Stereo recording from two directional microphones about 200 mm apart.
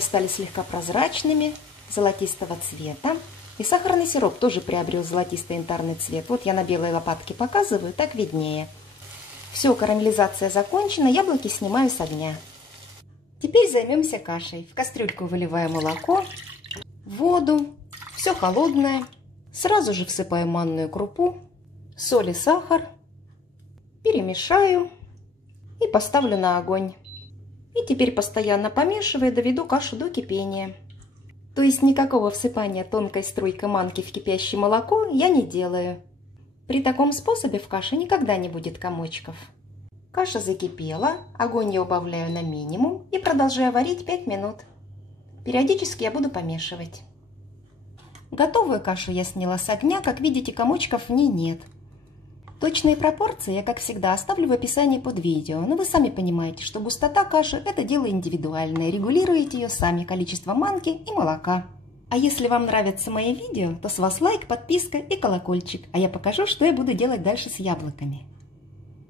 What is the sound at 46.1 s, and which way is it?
A woman's voice, 20° left (ahead or behind).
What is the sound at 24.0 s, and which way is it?
A woman's voice, 20° left (ahead or behind).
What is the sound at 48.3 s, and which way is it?
A woman's voice, 25° left (ahead or behind).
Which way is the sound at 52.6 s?
25° left (ahead or behind).